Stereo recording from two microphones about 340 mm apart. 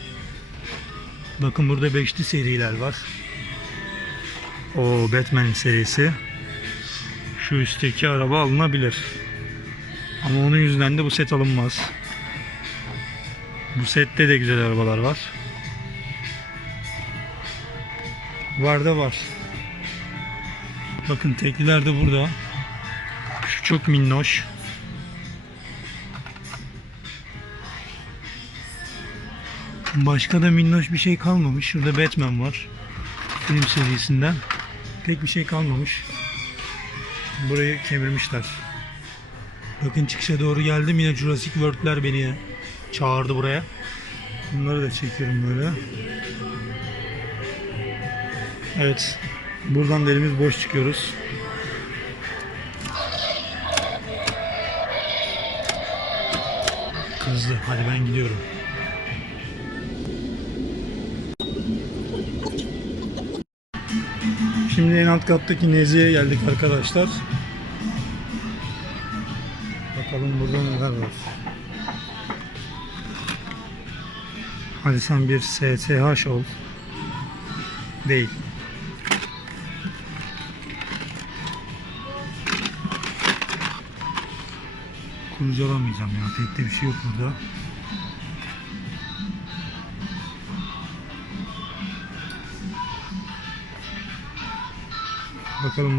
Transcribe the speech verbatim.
Bakın burada beşli seriler var. O Batman serisi. Şu üstteki araba alınabilir. Ama onun yüzünden de bu set alınmaz. Bu sette de güzel arabalar var. Var da var. Bakın tekliler de burada. Şu çok minnoş. Başka da minnoş bir şey kalmamış. Şurada Batman var. Film serisinden. Pek bir şey kalmamış. Burayı kemirmişler. Bakın çıkışa doğru geldim. Yine Jurassic World'ler beni çağırdı buraya. Bunları da çekiyorum böyle. Evet. Buradan da elimiz boş çıkıyoruz. Hızlı. Hadi ben gidiyorum. Şimdi en alt kattaki Nezihe'ye geldik arkadaşlar. Bakalım burada neler var. Hadi sen bir S T H ol. Değil. Kurcalamayacağım ya. Pek de bir şey yok burada. Bakalım.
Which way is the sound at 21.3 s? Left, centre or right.
Centre.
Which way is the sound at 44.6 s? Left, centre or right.
Centre.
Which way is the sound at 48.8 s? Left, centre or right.
Centre.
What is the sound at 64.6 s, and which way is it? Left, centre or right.
Speech, centre.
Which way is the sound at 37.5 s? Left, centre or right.
Centre.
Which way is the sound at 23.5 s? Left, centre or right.
Centre.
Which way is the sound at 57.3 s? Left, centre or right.
Centre.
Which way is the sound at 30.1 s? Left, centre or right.
Centre.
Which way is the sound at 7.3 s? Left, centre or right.
Centre.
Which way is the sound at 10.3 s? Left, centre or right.
Centre.